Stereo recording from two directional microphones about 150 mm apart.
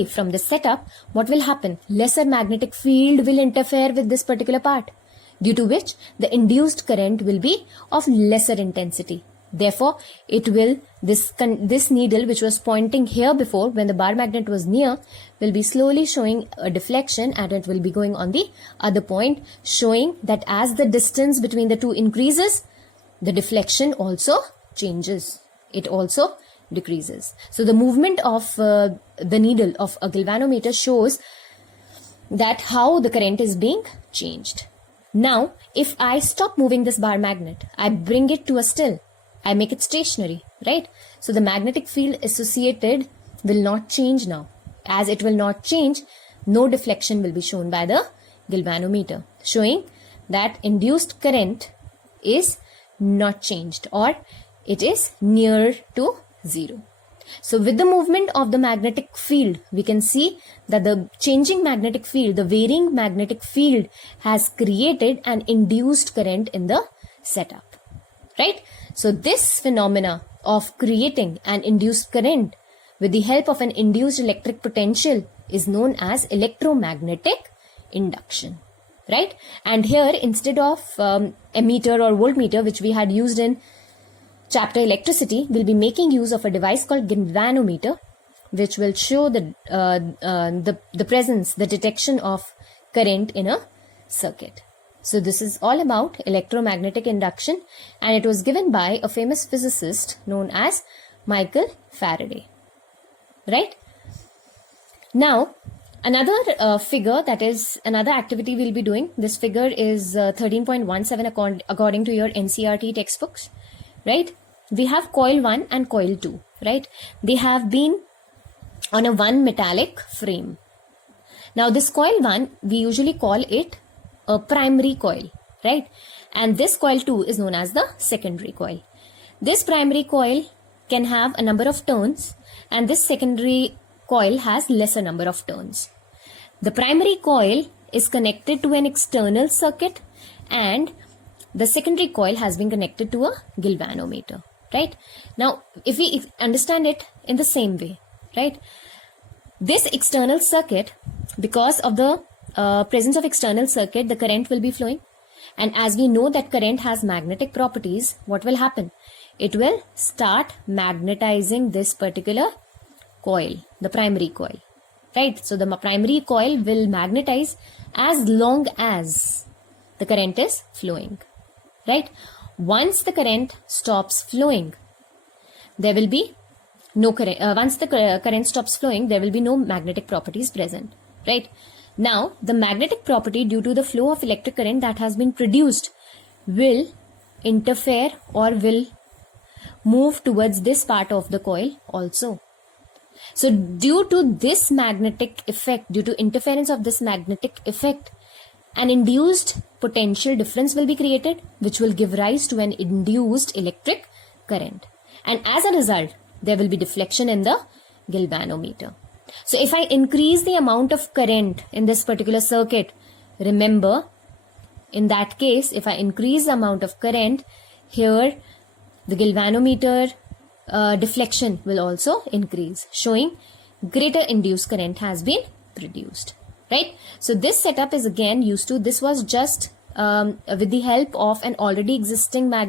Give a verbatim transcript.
from this setup, what will happen? Lesser magnetic field will interfere with this particular part, due to which the induced current will be of lesser intensity. Therefore, it will, this, this needle which was pointing here before when the bar magnet was near will be slowly showing a deflection, and it will be going on the other point, showing that as the distance between the two increases, the deflection also changes. It also decreases. So the movement of uh, the needle of a galvanometer shows that how the current is being changed. Now, if I stop moving this bar magnet, I bring it to a still, I make it stationary, right? So the magnetic field associated will not change now. As it will not change, no deflection will be shown by the galvanometer, showing that induced current is not changed, or it is near to zero. So with the movement of the magnetic field, we can see that the changing magnetic field, the varying magnetic field has created an induced current in the setup, right? So this phenomena of creating an induced current with the help of an induced electric potential is known as electromagnetic induction, right? And here, instead of um, ammeter or voltmeter, which we had used in chapter electricity, we'll be making use of a device called galvanometer, which will show the, uh, uh, the, the presence, the detection of current in a circuit. So this is all about electromagnetic induction, and it was given by a famous physicist known as Michael Faraday, right? Now, another uh, figure, that is another activity we'll be doing. This figure is uh, thirteen point one seven according, according to your N C E R T textbooks, right? We have coil one and coil two, right? They have been on a one metallic frame. Now this coil one, we usually call it a primary coil, right? And this coil two is known as the secondary coil. This primary coil can have a number of turns, and this secondary coil has lesser number of turns. The primary coil is connected to an external circuit, and the secondary coil has been connected to a galvanometer, right? Now, if we understand it in the same way, right? This external circuit, because of the uh, presence of external circuit, the current will be flowing. And as we know that current has magnetic properties, what will happen? It will start magnetizing this particular coil, the primary coil, right? So the primary coil will magnetize as long as the current is flowing, right? Once the current stops flowing, there will be no current. Uh, once the current stops flowing, there will be no magnetic properties present, right? Now, the magnetic property due to the flow of electric current that has been produced will interfere or will move towards this part of the coil also. So due to this magnetic effect, due to interference of this magnetic effect, an induced potential difference will be created, which will give rise to an induced electric current. And as a result, there will be deflection in the galvanometer. So if I increase the amount of current in this particular circuit, remember, in that case, if I increase the amount of current, here the galvanometer uh, deflection will also increase, showing greater induced current has been produced, right? So this setup is again used to, this was just um, with the help of an already existing magnet.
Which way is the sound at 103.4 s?
35° left (ahead or behind).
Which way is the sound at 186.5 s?
40° left (ahead or behind).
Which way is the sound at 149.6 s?
40° left (ahead or behind).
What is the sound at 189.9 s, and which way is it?
A woman's voice, 35° left (ahead or behind).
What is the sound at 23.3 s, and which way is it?
A woman's voice, 30° left (ahead or behind).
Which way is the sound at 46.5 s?
25° left (ahead or behind).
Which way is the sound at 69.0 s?
30° left (ahead or behind).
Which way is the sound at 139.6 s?
40° left (ahead or behind).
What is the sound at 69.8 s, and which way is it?
A woman's voice, 30° left (ahead or behind).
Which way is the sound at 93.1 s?
30° left (ahead or behind).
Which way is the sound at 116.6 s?
40° left (ahead or behind).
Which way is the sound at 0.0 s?
35° left (ahead or behind).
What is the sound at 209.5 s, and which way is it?
A woman's voice, 40° left (ahead or behind).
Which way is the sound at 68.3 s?
35° left (ahead or behind).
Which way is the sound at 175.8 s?
35° left (ahead or behind).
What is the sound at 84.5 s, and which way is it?
A woman's voice, 35° left (ahead or behind).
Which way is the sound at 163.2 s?
40° left (ahead or behind).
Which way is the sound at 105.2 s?
35° left (ahead or behind).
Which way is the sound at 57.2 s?
30° left (ahead or behind).